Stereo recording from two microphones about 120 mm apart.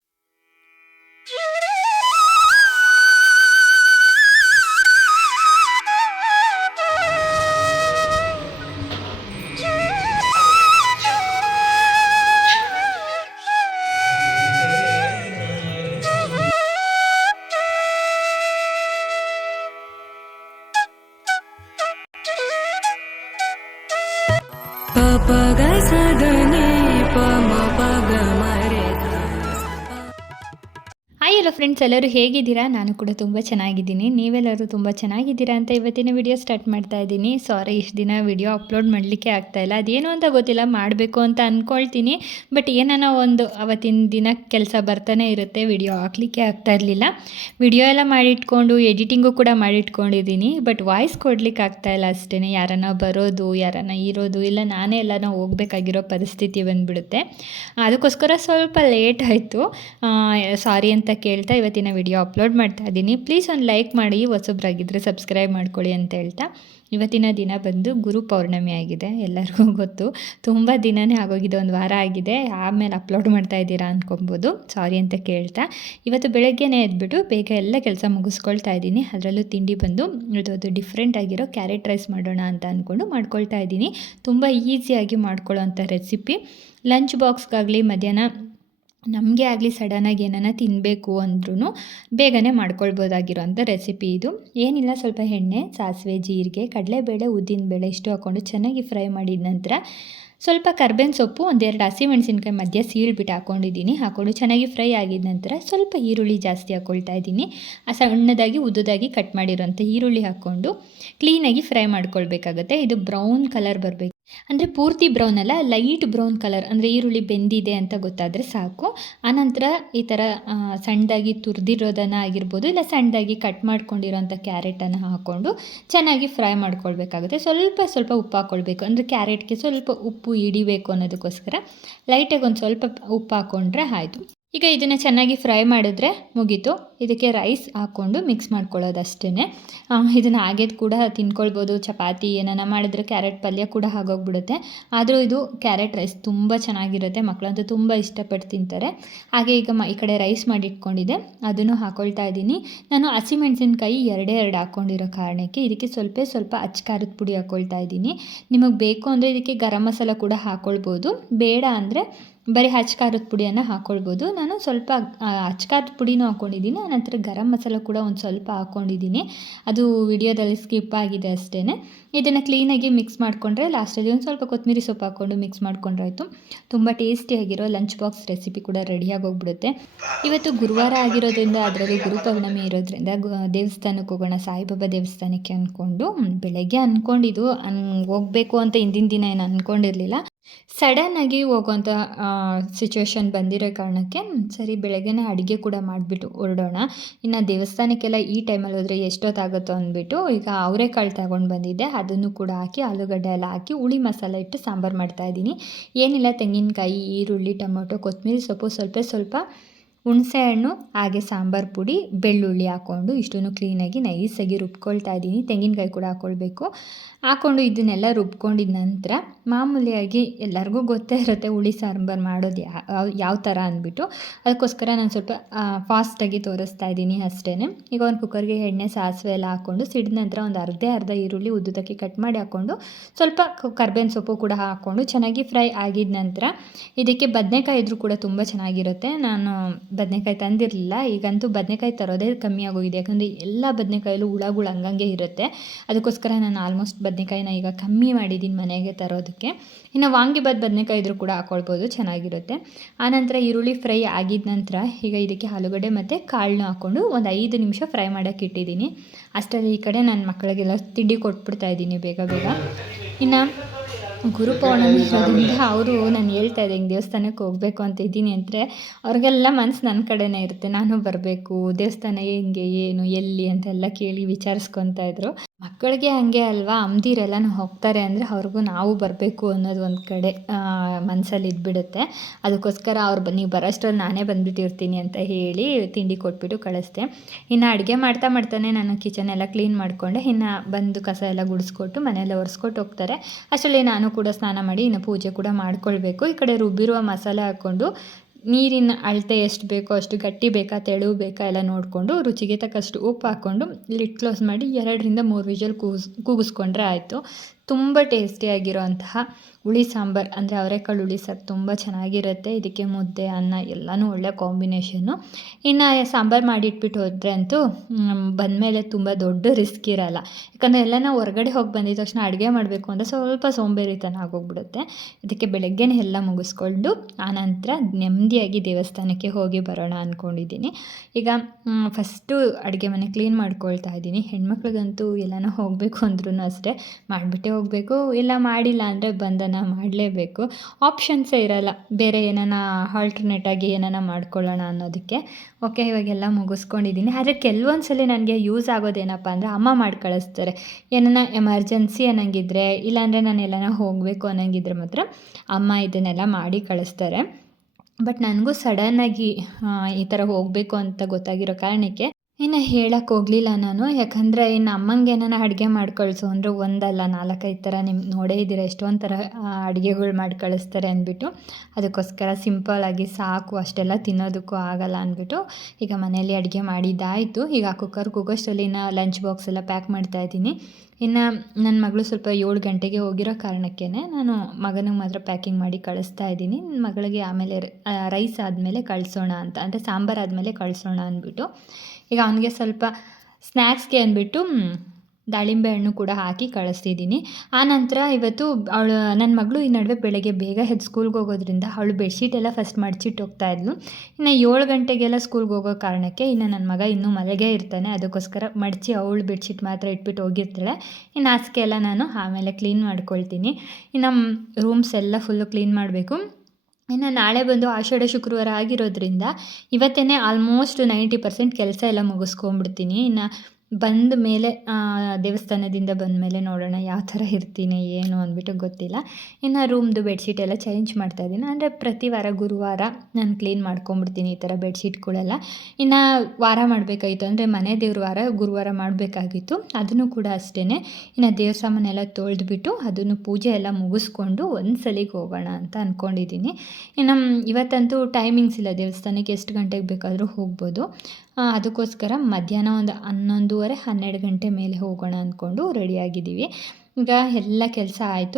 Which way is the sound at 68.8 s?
90° right.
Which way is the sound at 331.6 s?
10° right (ahead or behind).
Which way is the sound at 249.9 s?
30° right (ahead or behind).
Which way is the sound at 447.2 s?
10° right (ahead or behind).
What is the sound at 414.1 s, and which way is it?
A woman's voice, 5° right (ahead or behind).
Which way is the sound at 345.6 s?
20° right (ahead or behind).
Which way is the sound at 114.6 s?
55° right (ahead or behind).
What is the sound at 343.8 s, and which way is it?
A woman's voice, 35° right (ahead or behind).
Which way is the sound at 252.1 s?
30° right (ahead or behind).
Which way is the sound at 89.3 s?
70° right (ahead or behind).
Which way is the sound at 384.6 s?
30° right (ahead or behind).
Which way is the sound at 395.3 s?
30° right (ahead or behind).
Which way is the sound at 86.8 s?
65° right (ahead or behind).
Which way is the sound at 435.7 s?
35° right (ahead or behind).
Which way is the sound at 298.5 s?
25° right (ahead or behind).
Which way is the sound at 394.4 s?
15° right (ahead or behind).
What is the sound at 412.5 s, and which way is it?
A woman's voice, 25° right (ahead or behind).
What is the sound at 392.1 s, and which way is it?
A woman's voice, 25° right (ahead or behind).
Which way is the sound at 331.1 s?
25° right (ahead or behind).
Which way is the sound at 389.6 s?
25° right (ahead or behind).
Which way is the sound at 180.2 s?
50° right (ahead or behind).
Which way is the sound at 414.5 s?
25° right (ahead or behind).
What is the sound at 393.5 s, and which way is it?
A woman's voice, 30° right (ahead or behind).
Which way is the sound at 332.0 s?
25° right (ahead or behind).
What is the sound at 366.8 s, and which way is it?
A woman's voice, 30° right (ahead or behind).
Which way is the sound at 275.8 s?
35° right (ahead or behind).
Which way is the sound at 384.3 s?
20° right (ahead or behind).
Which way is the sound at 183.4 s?
40° right (ahead or behind).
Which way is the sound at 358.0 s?
25° right (ahead or behind).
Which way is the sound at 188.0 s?
45° right (ahead or behind).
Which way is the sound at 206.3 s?
35° right (ahead or behind).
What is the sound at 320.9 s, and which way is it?
Speech, 30° right (ahead or behind).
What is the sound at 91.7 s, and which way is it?
A woman's voice, 70° right (ahead or behind).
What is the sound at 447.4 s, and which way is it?
A woman's voice, 20° right (ahead or behind).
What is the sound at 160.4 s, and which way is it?
A woman's voice, 40° right (ahead or behind).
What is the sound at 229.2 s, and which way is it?
A woman's voice, 30° right (ahead or behind).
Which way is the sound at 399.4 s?
30° right (ahead or behind).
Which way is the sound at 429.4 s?
20° right (ahead or behind).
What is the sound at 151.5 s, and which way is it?
A woman's voice, 25° right (ahead or behind).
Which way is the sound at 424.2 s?
25° right (ahead or behind).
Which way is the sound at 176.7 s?
25° right (ahead or behind).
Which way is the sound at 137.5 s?
40° right (ahead or behind).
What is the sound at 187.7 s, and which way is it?
Speech, 25° right (ahead or behind).